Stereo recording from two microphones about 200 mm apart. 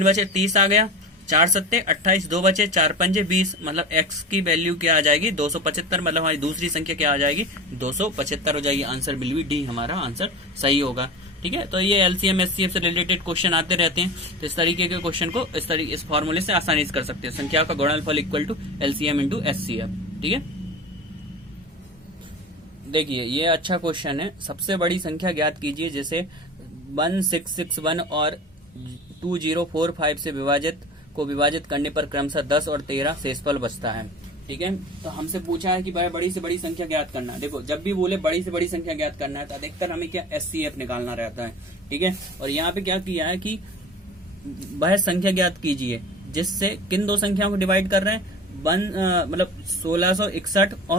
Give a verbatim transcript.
बचे तीस आ गया, चार सत्ते अट्ठाईस, दो बचे, चार पंजे बीस, मतलब x की वैल्यू क्या आ जाएगी दो सौ पचहत्तर, मतलब हमारी दूसरी संख्या क्या आ जाएगी दो सौ पचहत्तर हो जाएगी। आंसर बिल भी डी हमारा आंसर सही होगा। ठीक है, तो ये एलसीएम एचसीएफ से रिलेटेड क्वेश्चन आते रहते हैं, तो इस तरीके के क्वेश्चन को इस तरीके इस फॉर्मूले से आसानी से कर सकते हैं। संख्या का गुणनफल equal to LCM into HCF. ठीक है, देखिए ये अच्छा क्वेश्चन है। सबसे बड़ी संख्या ज्ञात कीजिए जैसे वन सिक्स सिक्स वन और टू जीरो फोर फाइव से विभाजित को विभाजित करने पर क्रमशः दस और तेरह शेषफल बचता है। ठीक है, तो हमसे पूछा है कि भाई बड़ी से बड़ी संख्या ज्ञात करना है। देखो जब भी बोले बड़ी से बड़ी संख्या ज्ञात करना है तो अधिकतर हमें क्या एचसीएफ निकालना रहता है। ठीक है, और यहाँ पे क्या किया है कि वह संख्या ज्ञात कीजिए जिससे किन दो संख्याओं को डिवाइड कर रहे हैं, वन मतलब सोलह सौ इकसठ और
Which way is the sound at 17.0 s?
30° right (ahead or behind).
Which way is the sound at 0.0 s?
35° right (ahead or behind).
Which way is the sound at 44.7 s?
20° right (ahead or behind).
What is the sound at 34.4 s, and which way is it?
Speech, 25° right (ahead or behind).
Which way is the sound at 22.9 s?
25° right (ahead or behind).